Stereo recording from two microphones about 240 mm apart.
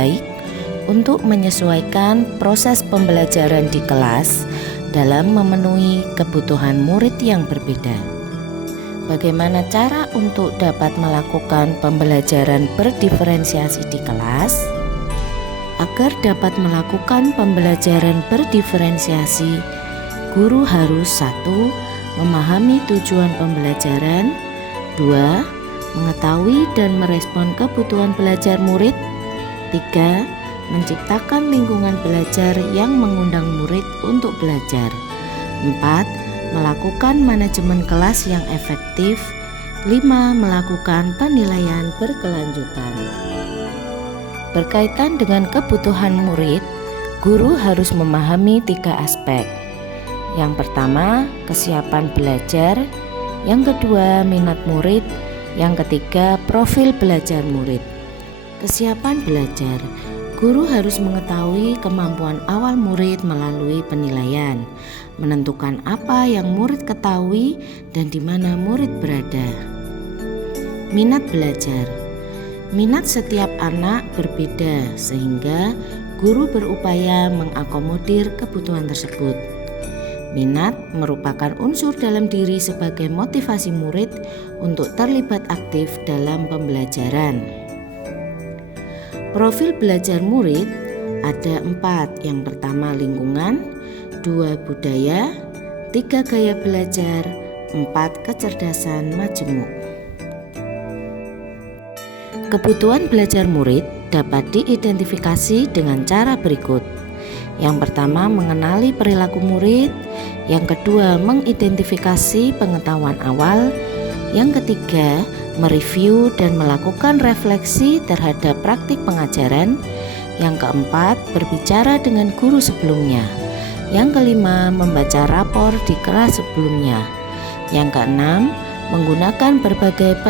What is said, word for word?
baik untuk menyesuaikan proses pembelajaran di kelas dalam memenuhi kebutuhan murid yang berbeda. Bagaimana cara untuk dapat melakukan pembelajaran berdiferensiasi di kelas? Agar dapat melakukan pembelajaran berdiferensiasi, guru harus satu. Memahami tujuan pembelajaran, dua. Mengetahui dan merespon kebutuhan belajar murid, tiga. Menciptakan lingkungan belajar yang mengundang murid untuk belajar, empat. Melakukan manajemen kelas yang efektif, lima. Melakukan penilaian berkelanjutan. Berkaitan dengan kebutuhan murid, guru harus memahami tiga aspek. Yang pertama, kesiapan belajar. Yang kedua, minat murid. Yang ketiga, profil belajar murid. Kesiapan belajar. Guru harus mengetahui kemampuan awal murid melalui penilaian, menentukan apa yang murid ketahui dan di mana murid berada. Minat belajar. Minat setiap anak berbeda sehingga guru berupaya mengakomodir kebutuhan tersebut. Minat merupakan unsur dalam diri sebagai motivasi murid untuk terlibat aktif dalam pembelajaran. Profil belajar murid ada empat. Yang pertama lingkungan, dua budaya, tiga gaya belajar, empat kecerdasan majemuk. Kebutuhan belajar murid dapat diidentifikasi dengan cara berikut. Yang pertama, mengenali perilaku murid. Yang kedua, mengidentifikasi pengetahuan awal. Yang ketiga, mereview dan melakukan refleksi terhadap praktik pengajaran. Yang keempat, berbicara dengan guru sebelumnya. Yang kelima, membaca rapor di kelas sebelumnya. Yang keenam, menggunakan berbagai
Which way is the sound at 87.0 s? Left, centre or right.
Right.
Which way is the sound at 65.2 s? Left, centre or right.
Right.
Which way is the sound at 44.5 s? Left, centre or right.
Right.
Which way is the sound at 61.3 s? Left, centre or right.
Right.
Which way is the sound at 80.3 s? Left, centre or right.
Right.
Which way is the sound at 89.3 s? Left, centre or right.
Right.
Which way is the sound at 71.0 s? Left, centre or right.
Right.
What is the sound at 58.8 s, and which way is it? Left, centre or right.
Speech, right.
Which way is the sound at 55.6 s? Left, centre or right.
Right.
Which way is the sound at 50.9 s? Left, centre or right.
Right.